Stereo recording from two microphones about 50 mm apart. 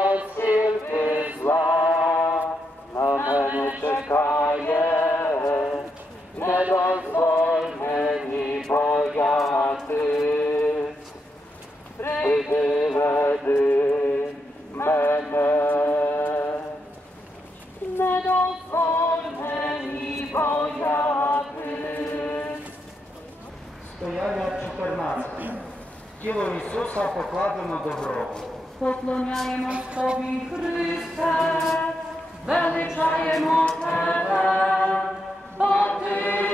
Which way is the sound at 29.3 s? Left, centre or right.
Centre.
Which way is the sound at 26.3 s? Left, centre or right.
Left.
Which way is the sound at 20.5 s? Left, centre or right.
Left.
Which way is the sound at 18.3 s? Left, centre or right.
Left.